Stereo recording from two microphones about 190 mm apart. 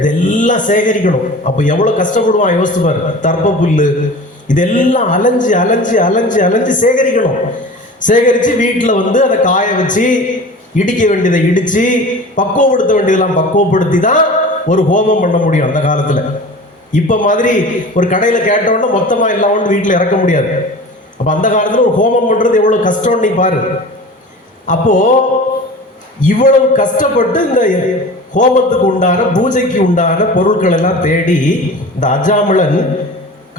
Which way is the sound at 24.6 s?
40° left (ahead or behind).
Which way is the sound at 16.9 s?
45° left (ahead or behind).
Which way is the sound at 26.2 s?
40° left (ahead or behind).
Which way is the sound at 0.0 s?
40° left (ahead or behind).